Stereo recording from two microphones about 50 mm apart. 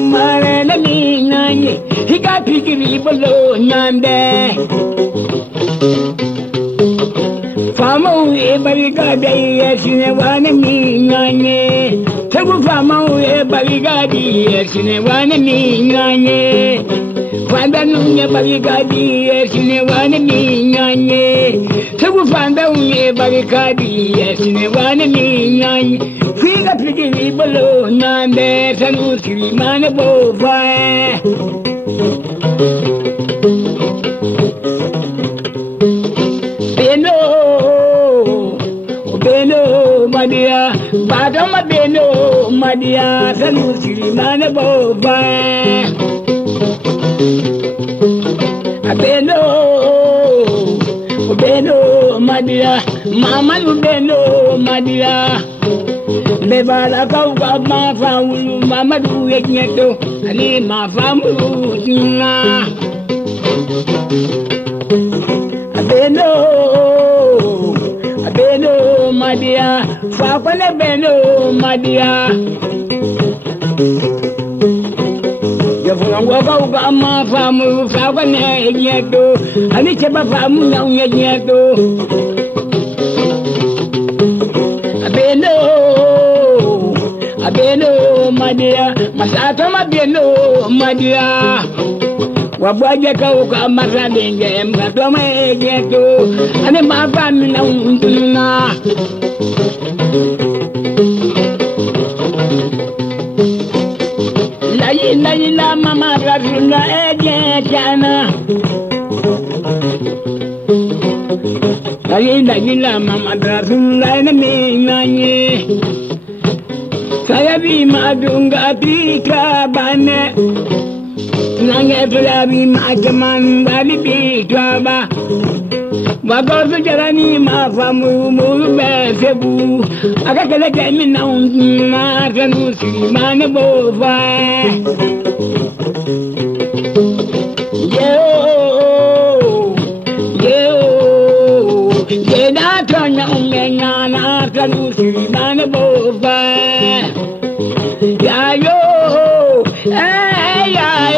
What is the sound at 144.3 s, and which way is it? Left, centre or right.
Music, left.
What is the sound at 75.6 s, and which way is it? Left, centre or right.
Music, left.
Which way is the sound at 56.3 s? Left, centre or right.
Left.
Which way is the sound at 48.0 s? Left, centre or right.
Left.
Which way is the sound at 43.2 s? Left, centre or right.
Left.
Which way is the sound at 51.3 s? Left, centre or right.
Left.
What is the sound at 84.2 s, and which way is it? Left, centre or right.
Music, left.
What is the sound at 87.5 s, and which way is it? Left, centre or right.
Music, left.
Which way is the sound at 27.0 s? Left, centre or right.
Left.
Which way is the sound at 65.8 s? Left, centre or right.
Left.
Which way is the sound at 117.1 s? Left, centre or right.
Left.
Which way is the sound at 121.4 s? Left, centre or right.
Left.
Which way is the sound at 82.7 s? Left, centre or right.
Left.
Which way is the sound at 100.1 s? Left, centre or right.
Left.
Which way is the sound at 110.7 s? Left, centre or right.
Left.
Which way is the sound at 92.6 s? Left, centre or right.
Left.